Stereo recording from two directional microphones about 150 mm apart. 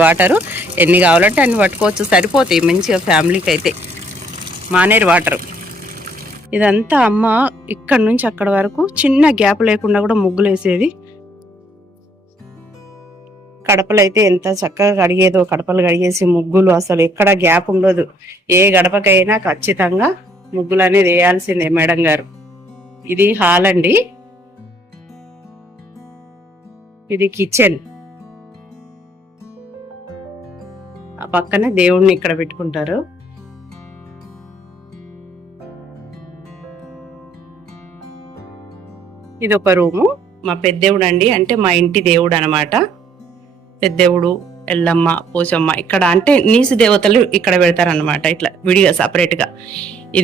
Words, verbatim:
Water ఎన్ని కావాలంటే అన్ని పట్టుకోవచ్చు, సరిపోతాయి మంచిగా ఫ్యామిలీకి అయితే. మానేరు వాటరు ఇదంతా అమ్మ ఇక్కడ నుంచి అక్కడ వరకు చిన్న గ్యాప్ లేకుండా కూడా ముగ్గులు వేసేది. కడపలు అయితే ఎంత చక్కగా కడిగేదో, కడపలు కడిగేసి ముగ్గులు అసలు ఎక్కడ గ్యాప్ ఉండదు. ఏ గడపకైనా ఖచ్చితంగా ముగ్గులు అనేది వేయాల్సిందే మేడం గారు. ఇది హాల్ అండి, ఇది కిచెన్. ఆ పక్కనే దేవుణ్ణి ఇక్కడ పెట్టుకుంటారు. ఇది ఒక రూము, మా పెద్దదేవుడు అండి, అంటే మా ఇంటి దేవుడు అనమాట. పెద్దదేవుడు, ఎల్లమ్మ, పోచమ్మ ఇక్కడ అంటే నీసు దేవతలు ఇక్కడ పెడతారనమాట, ఇట్లా విడిగా సపరేట్ గా.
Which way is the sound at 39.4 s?
15° right (ahead or behind).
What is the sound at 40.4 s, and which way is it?
Speech, 5° left (ahead or behind).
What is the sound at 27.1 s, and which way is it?
Speech, 15° right (ahead or behind).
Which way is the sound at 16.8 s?
20° right (ahead or behind).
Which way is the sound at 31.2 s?
10° right (ahead or behind).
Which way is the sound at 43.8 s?
5° left (ahead or behind).